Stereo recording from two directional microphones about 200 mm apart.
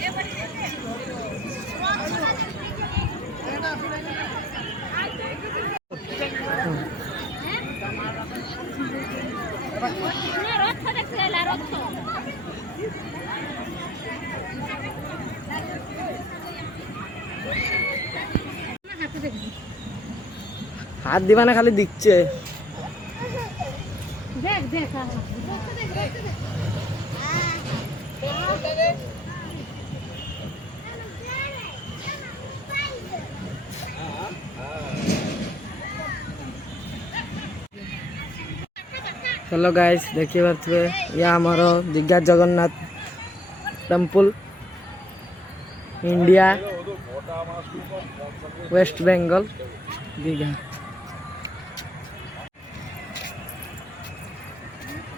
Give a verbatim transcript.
হাত দিবা না, খালি দিচ্ছে। দেখ দেখ हेलो गाइस, देखिए पारे या हमारो Digha Jagannath temple India waste Bengal Digha.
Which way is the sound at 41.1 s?
15° left (ahead or behind).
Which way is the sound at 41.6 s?
35° left (ahead or behind).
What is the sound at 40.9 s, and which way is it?
Speech, 30° left (ahead or behind).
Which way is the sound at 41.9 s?
15° left (ahead or behind).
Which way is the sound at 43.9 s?
5° left (ahead or behind).